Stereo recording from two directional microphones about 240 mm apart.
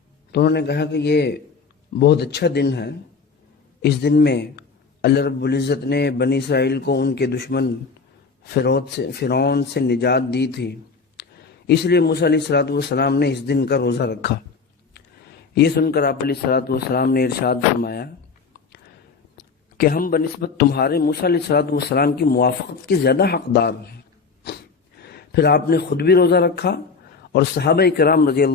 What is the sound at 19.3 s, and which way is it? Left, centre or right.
Speech, left.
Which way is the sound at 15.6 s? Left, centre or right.
Left.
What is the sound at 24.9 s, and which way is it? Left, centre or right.
A man's voice, left.